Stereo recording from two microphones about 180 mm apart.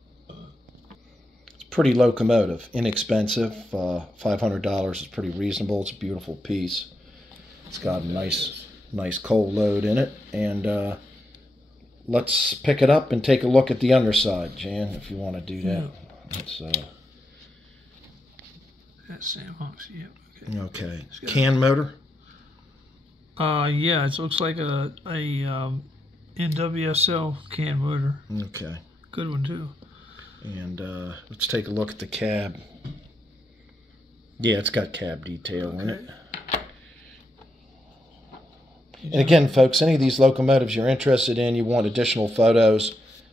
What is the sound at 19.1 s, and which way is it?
Speech, 45° right (ahead or behind).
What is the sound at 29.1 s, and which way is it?
Speech, 25° right (ahead or behind).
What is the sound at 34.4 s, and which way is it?
Speech, 90° right.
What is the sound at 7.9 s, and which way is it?
Speech, 5° right (ahead or behind).